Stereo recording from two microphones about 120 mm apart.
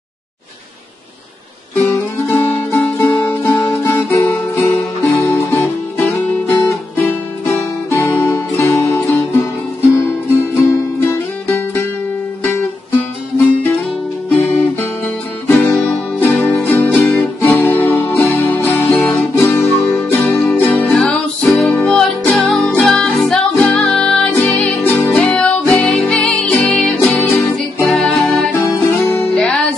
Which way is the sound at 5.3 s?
15° left (ahead or behind).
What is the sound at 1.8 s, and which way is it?
Music, 20° left (ahead or behind).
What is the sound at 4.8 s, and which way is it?
Music, centre (ahead or behind).